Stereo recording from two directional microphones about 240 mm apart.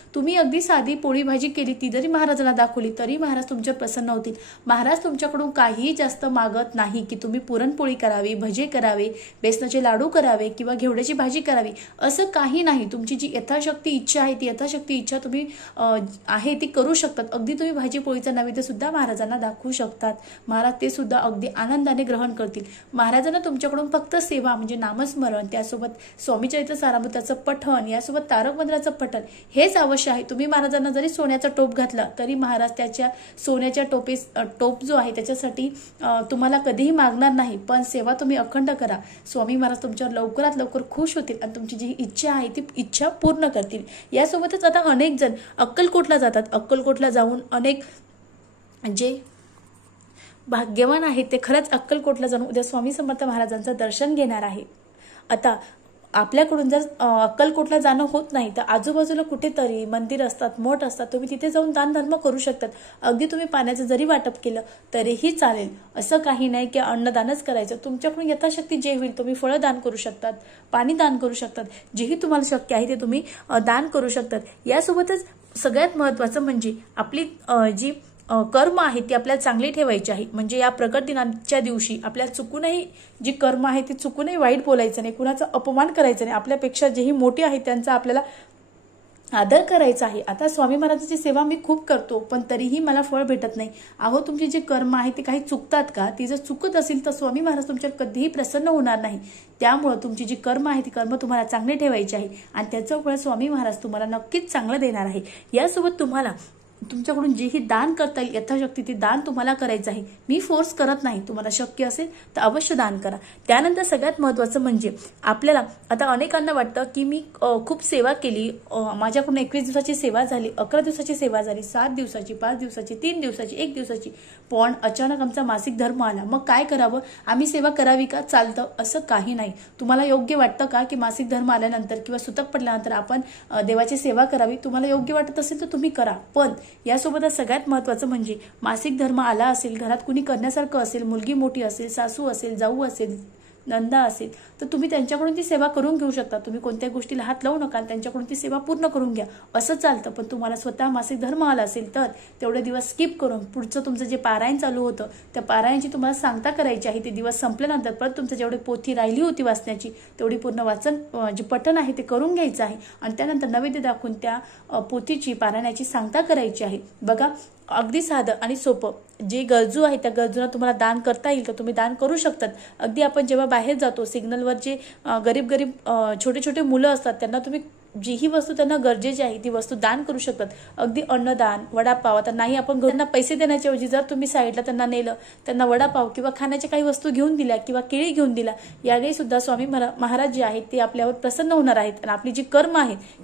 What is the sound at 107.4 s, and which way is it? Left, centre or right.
A woman's voice, centre.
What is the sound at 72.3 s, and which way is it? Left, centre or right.
A woman's voice, centre.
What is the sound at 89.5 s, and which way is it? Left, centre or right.
A woman's voice, left.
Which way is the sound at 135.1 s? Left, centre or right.
Centre.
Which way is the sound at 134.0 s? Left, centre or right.
Left.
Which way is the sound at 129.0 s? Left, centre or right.
Centre.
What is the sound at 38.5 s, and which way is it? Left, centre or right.
A woman's voice, centre.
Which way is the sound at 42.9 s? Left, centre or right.
Left.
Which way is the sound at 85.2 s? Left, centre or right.
Centre.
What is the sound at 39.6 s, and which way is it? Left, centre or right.
A woman's voice, left.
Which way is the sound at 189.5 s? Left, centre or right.
Centre.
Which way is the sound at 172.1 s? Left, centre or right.
Centre.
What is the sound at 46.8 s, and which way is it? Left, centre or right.
A woman's voice, left.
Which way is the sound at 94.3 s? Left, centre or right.
Centre.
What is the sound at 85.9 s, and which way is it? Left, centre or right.
A woman's voice, centre.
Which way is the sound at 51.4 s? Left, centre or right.
Left.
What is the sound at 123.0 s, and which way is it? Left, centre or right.
A woman's voice, centre.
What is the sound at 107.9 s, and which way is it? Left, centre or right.
A woman's voice, centre.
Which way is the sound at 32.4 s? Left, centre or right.
Left.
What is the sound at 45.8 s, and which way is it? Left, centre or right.
A woman's voice, left.